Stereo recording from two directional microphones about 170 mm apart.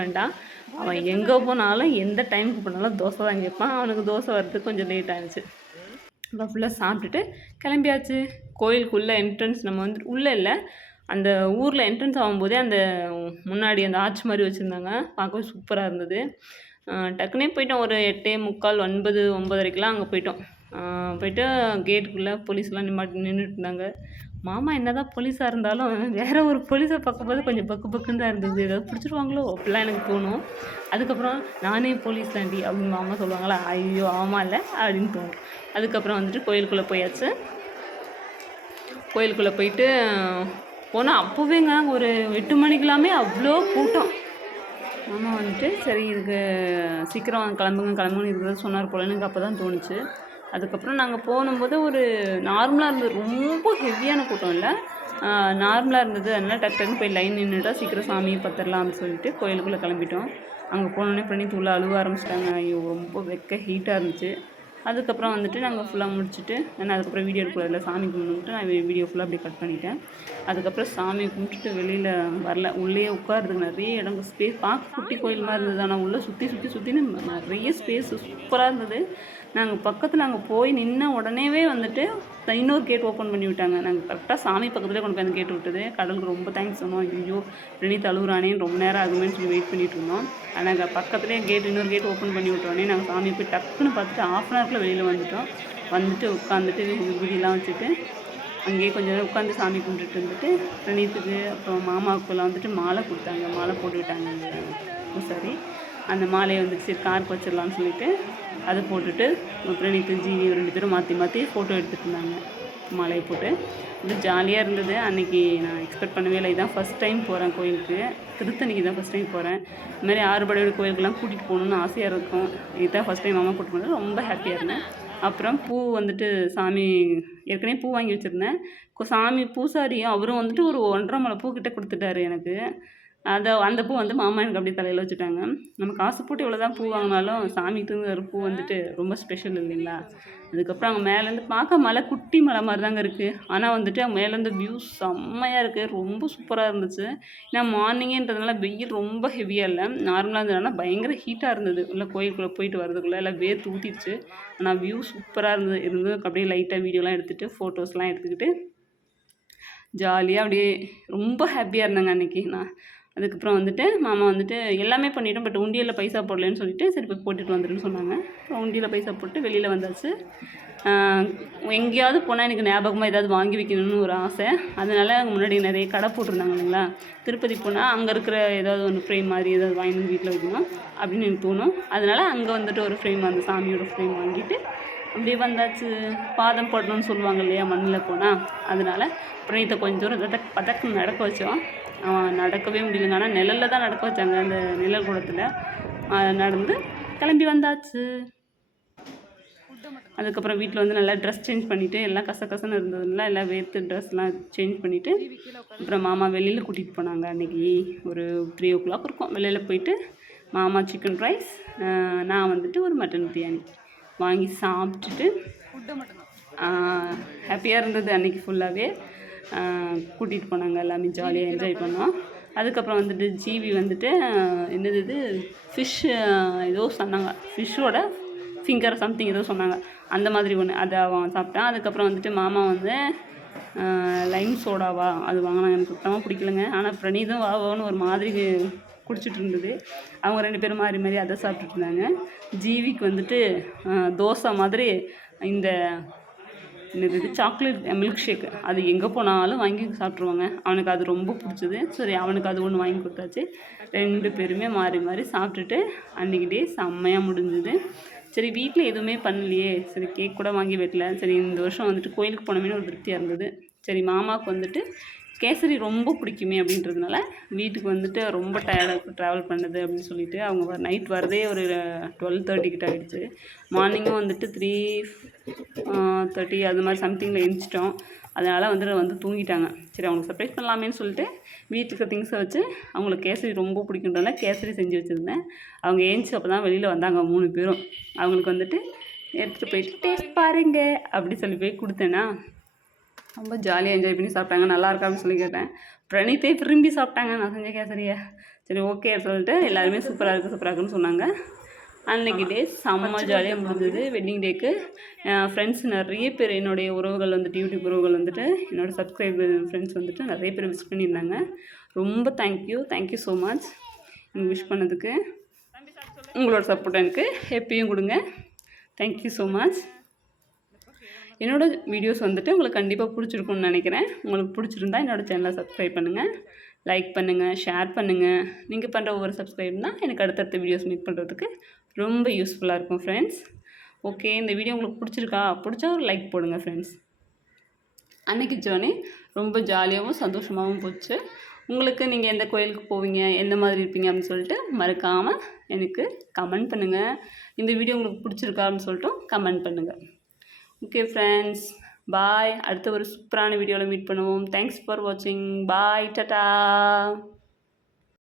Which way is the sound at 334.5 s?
5° right (ahead or behind).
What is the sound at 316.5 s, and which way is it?
A woman's voice, 15° right (ahead or behind).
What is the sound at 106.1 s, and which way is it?
A man's voice, 10° right (ahead or behind).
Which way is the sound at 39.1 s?
5° right (ahead or behind).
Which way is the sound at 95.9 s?
10° right (ahead or behind).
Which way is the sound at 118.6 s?
5° right (ahead or behind).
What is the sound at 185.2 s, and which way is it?
Speech, 10° right (ahead or behind).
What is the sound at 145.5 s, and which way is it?
Speech, 10° right (ahead or behind).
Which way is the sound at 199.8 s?
10° right (ahead or behind).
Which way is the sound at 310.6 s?
15° right (ahead or behind).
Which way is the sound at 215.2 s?
10° right (ahead or behind).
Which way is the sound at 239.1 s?
20° right (ahead or behind).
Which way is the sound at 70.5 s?
5° right (ahead or behind).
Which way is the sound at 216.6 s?
15° right (ahead or behind).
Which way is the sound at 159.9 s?
10° right (ahead or behind).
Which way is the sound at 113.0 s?
10° right (ahead or behind).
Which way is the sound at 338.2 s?
20° right (ahead or behind).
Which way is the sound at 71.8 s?
15° right (ahead or behind).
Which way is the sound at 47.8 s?
10° right (ahead or behind).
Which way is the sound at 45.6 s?
10° right (ahead or behind).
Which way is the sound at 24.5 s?
5° right (ahead or behind).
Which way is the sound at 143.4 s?
5° right (ahead or behind).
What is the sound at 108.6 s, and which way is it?
A man's voice, 10° right (ahead or behind).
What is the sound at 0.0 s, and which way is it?
A woman's voice, 10° right (ahead or behind).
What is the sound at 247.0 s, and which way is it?
Speech, 10° right (ahead or behind).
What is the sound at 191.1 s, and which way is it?
A woman's voice, 10° right (ahead or behind).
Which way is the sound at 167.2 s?
10° right (ahead or behind).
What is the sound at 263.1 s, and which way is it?
Speech, 10° right (ahead or behind).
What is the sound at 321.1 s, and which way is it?
Speech, 10° right (ahead or behind).